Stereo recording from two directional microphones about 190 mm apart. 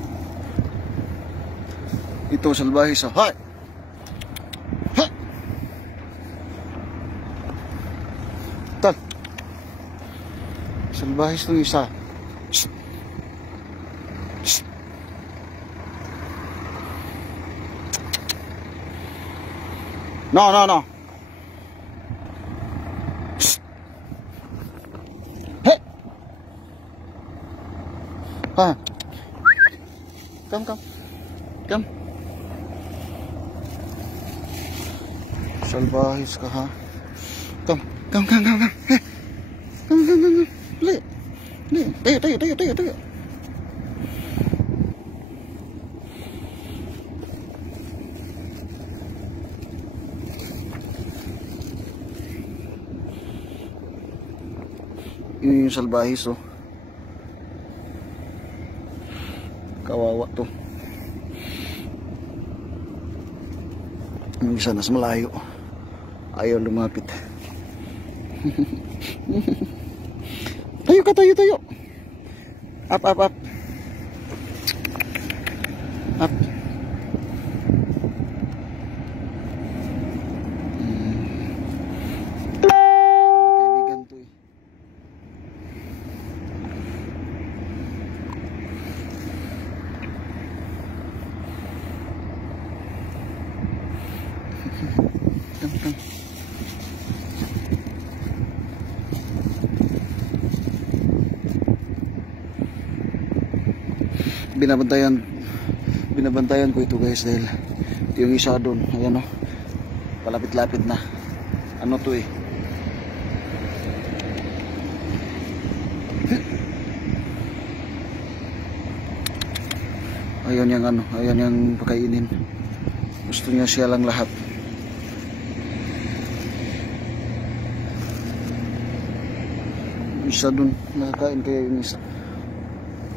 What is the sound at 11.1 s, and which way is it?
Speech, 5° right (ahead or behind).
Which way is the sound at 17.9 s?
10° right (ahead or behind).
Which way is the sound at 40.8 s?
35° right (ahead or behind).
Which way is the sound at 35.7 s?
15° right (ahead or behind).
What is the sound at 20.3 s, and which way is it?
A man's voice, 10° right (ahead or behind).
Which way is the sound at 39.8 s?
15° right (ahead or behind).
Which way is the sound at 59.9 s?
5° right (ahead or behind).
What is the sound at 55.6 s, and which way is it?
Speech, centre (ahead or behind).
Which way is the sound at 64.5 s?
Centre (ahead or behind).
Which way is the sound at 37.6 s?
30° right (ahead or behind).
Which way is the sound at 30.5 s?
20° right (ahead or behind).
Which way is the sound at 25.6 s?
30° right (ahead or behind).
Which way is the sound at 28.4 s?
20° right (ahead or behind).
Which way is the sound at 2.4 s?
5° right (ahead or behind).